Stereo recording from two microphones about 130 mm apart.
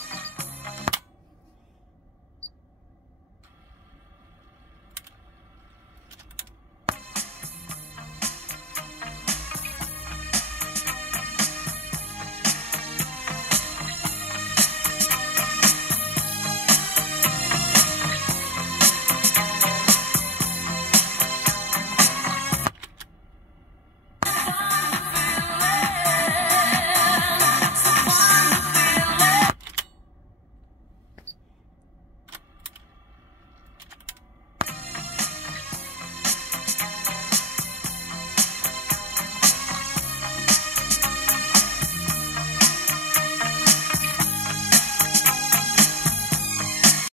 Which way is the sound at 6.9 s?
50° right (ahead or behind).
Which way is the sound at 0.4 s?
50° right (ahead or behind).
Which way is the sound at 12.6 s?
50° right (ahead or behind).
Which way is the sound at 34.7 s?
50° right (ahead or behind).